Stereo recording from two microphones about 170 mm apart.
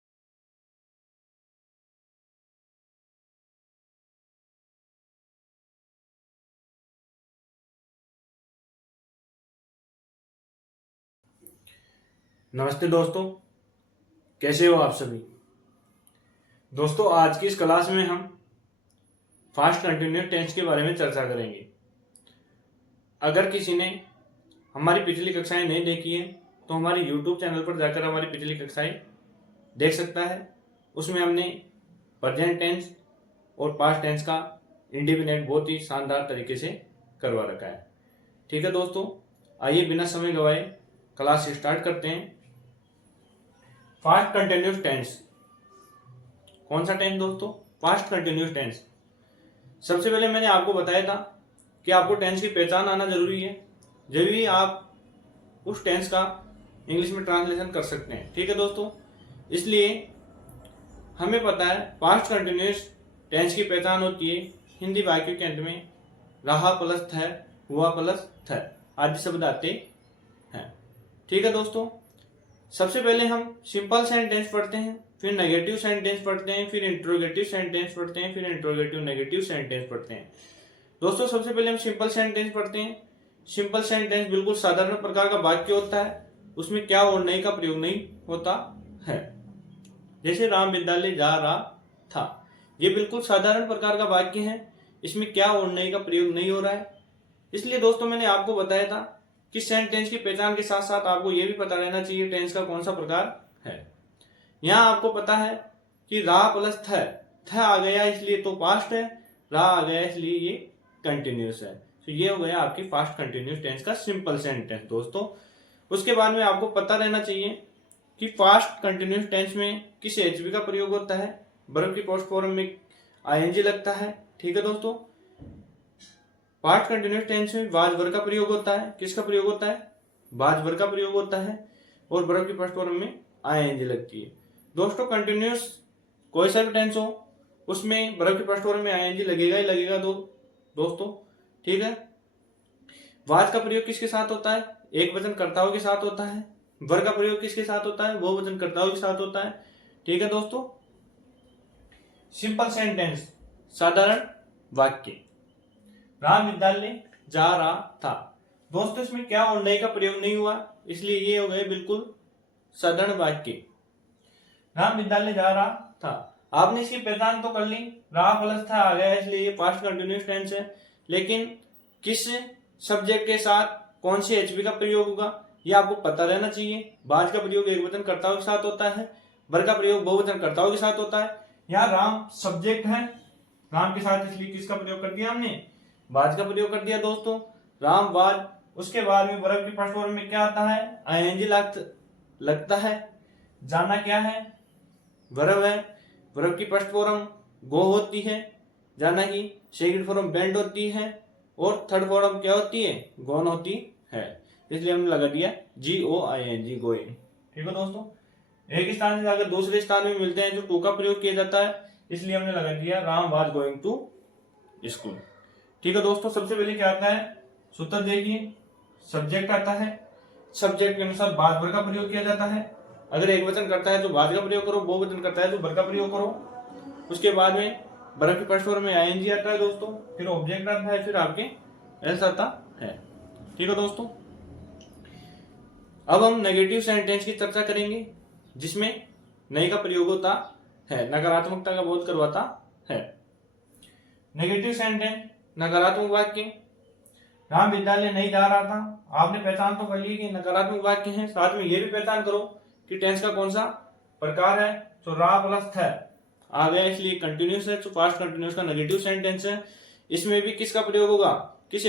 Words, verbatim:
नमस्ते दोस्तों, कैसे हो आप सभी। दोस्तों, आज की इस क्लास में हम फास्ट कंटिन्यूअस टेंस के बारे में चर्चा करेंगे। अगर किसी ने हमारी पिछली कक्षाएं नहीं देखी है तो हमारे यूट्यूब चैनल पर जाकर हमारी पिछली कक्षाएं देख सकता है। उसमें हमने प्रेजेंट टेंस और पास्ट टेंस का इंडिपेंडेंट बहुत ही शानदार तरीके से करवा रखा है। ठीक है दोस्तों, आइए बिना समय गवाए क्लास स्टार्ट करते हैं। फास्ट कंटिन्यूअस टेंस कौन सा टेंस दोस्तों? Fast continuous tense. सबसे पहले मैंने आपको बताया था कि आपको टेंस की पहचान आना जरूरी है, जब भी आप उस टेंस का इंग्लिश में ट्रांसलेशन कर सकते हैं। ठीक है दोस्तों, इसलिए हमें पता है फास्ट कंटिन्यूअस टेंस की पहचान होती है हिंदी वाक्य के अंत में रहा प्लस थ, हुआ प्लस थ आदि शब्द आते हैं। ठीक है दोस्तों, सबसे पहले हम सिंपल सेंटेंस पढ़ते हैं, फिर नेगेटिव सेंटेंस पढ़ते हैं, फिर इंट्रोगेटिव सेंटेंस पढ़ते हैं, फिर इंट्रोगेटिव नेगेटिव सेंटेंस पढ़ते हैं। दोस्तों, सबसे पहले हम सिंपल सेंटेंस पढ़ते हैं। सिंपल सेंटेंस बिल्कुल साधारण प्रकार का वाक्य होता है, उसमें क्या और नहीं का प्रयोग नहीं होता है। जैसे राम विद्यालय जा रहा था, ये बिल्कुल साधारण प्रकार का वाक्य है, इसमें क्या और नहीं का प्रयोग नहीं हो रहा है। इसलिए दोस्तों मैंने आपको बताया था कि सेंटेंस की पहचान के साथ साथ आपको यह भी पता रहना चाहिए टेंस का कौन सा प्रकार है। यहां आपको पता है कि रा प्लस थ, थ आ गया इसलिए तो पास्ट है, रा आ गया इसलिए ये कंटिन्यूअस है। तो ये हो गया आपकी फास्ट कंटिन्यूअस टेंस का सिंपल सेंटेंस दोस्तों। उसके बाद में आपको पता रहना चाहिए कि फास्ट कंटिन्यूअस टेंस में किस एचवी का प्रयोग होता है, वर्ब की पोस्ट फॉर्म में आईएनजी लगता है। ठीक है दोस्तों, फास्ट कंटिन्यूअस टेंस में वाज वर्ब का प्रयोग होता है। किसका प्रयोग होता है? वाज वर्ब का प्रयोग होता है और वर्ब की फर्स्ट फॉर्म में आईएनजी लगती है। दोस्तों, कंटिन्यूअस कोई सा भी टेंस हो उसमें वर्ब की फर्स्ट फॉर्म में आईएनजी लगेगा ही लगेगा दो दोस्तों। ठीक है, वाज का प्रयोग किसके साथ होता है? एक वचन कर्ताओं के साथ होता है। वर्ब का प्रयोग किसके साथ होता है? वो वचन कर्ताओं के साथ होता है। ठीक है दोस्तों, सिंपल सेंटेंस साधारण वाक्य, राम विद्यालय जा रहा था। दोस्तों, इसमें क्या और नहीं का प्रयोग नहीं हुआ, इसलिए ये हो गए बिल्कुल साधारण वाक्य। राम विद्यालय जा रहा था, आपने इसकी पहचान तो कर ली, रहा प्लस था आ गया इसलिए ये पास्ट कंटिन्यूअस टेंस है। लेकिन किस सब्जेक्ट के साथ कौन सी एचवी का प्रयोग होगा ये आपको पता रहना चाहिए। बाज का प्रयोग एक वचन कर्ताओं के साथ होता है, वर्ब का प्रयोग बहुवचन कर्ताओं के साथ होता है। यहाँ राम सब्जेक्ट है, राम के साथ इसलिए किसका प्रयोग कर दिया हमने? वाज का प्रयोग कर दिया दोस्तों, राम वाज। उसके बाद में वर्ब की फर्स्ट फॉर्म में क्या आता है? आईएनजी लगता है। जाना क्या है? वर्ब है, वर्ब की फर्स्ट फॉर्म गो होती है, जाना की सेकंड फॉर्म बेंड होती है और थर्ड फॉर्म क्या होती है? गोन होती है, इसलिए हमने लगा दिया जी ओ आई एन जी, गोइंग। ठीक है दोस्तों, एक स्थान से जाकर दूसरे स्थान में मिलते हैं जो टू का प्रयोग किया जाता है, इसलिए हमने लगा दिया Ram was going to school. ठीक है दोस्तों, सबसे पहले क्या आता है? सूत्र देखिए, सब्जेक्ट आता है, सब्जेक्ट के अनुसार वाज वर्ब का प्रयोग किया जाता है। अगर एक वचन करता है तो वाज का प्रयोग करो, बहुवचन करता है तो वर्ब का प्रयोग करो। उसके बाद में वर्ब की फर्स्ट फॉर्म में आईएनजी आता है दोस्तों, फिर ऑब्जेक्ट आता है, फिर आपके एल्स आता है। ठीक है दोस्तों, अब हम नेगेटिव सेंटेंस की चर्चा करेंगे जिसमें नहीं का प्रयोग होता है, नकारात्मकता का बोध करवाता है। नेगेटिव सेंटेंस नकारात्मक वाक्य, राम विद्यालय नहीं जा रहा था, आपने पहचान तो कर ली कि नकारात्मक वाक्य है, साथ में ये भी पहचान करो कि टेंस का कौन सा प्रकार है। तो रा प्लस थ आ गया इसलिए कंटिन्यूअस है, तो फास्ट कंटिन्यूअस का नेगेटिव सेंटेंस है। इसमें भी किसका प्रयोग होगा? किस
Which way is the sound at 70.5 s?
25° left (ahead or behind).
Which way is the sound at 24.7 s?
25° left (ahead or behind).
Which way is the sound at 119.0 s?
30° left (ahead or behind).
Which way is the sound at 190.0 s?
20° left (ahead or behind).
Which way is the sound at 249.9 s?
20° left (ahead or behind).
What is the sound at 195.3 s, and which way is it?
A man's voice, 25° left (ahead or behind).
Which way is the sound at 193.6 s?
15° left (ahead or behind).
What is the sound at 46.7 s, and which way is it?
A man's voice, 25° left (ahead or behind).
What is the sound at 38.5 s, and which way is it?
A man's voice, 25° left (ahead or behind).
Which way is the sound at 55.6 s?
25° left (ahead or behind).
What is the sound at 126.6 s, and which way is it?
Speech, 25° left (ahead or behind).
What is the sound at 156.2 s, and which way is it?
Mantra, 15° left (ahead or behind).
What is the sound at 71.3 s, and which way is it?
A man's voice, 25° left (ahead or behind).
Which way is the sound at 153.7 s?
30° left (ahead or behind).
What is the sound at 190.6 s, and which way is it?
A man's voice, 20° left (ahead or behind).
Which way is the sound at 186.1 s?
25° left (ahead or behind).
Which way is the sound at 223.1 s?
25° left (ahead or behind).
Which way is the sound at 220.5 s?
25° left (ahead or behind).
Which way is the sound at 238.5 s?
25° left (ahead or behind).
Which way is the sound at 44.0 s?
20° left (ahead or behind).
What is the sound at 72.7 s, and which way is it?
Speech, 25° left (ahead or behind).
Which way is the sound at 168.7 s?
20° left (ahead or behind).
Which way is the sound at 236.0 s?
25° left (ahead or behind).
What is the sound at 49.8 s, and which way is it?
A man's voice, 25° left (ahead or behind).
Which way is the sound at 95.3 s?
30° left (ahead or behind).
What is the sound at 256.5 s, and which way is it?
A man's voice, 25° left (ahead or behind).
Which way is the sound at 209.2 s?
20° left (ahead or behind).